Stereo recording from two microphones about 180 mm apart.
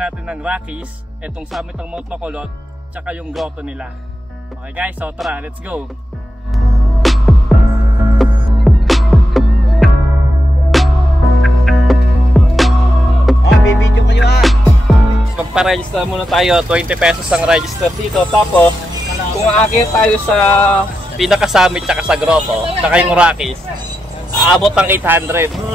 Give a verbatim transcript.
natin ng Rockies, itong summit ng Mount Bacolod, tsaka yung grotto nila. Okay guys, so tara, let's go! Ah, bibidyo kayo ha! Magpa-register muna tayo, twenty pesos ang register dito. Tapos, kung aakyat tayo sa pinaka-summit tsaka sa grotto, tsaka yung Rockies, aabot ng eight hundred.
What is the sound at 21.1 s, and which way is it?
A man's voice, centre (ahead or behind).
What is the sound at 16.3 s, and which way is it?
Speech, centre (ahead or behind).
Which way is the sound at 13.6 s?
80° left.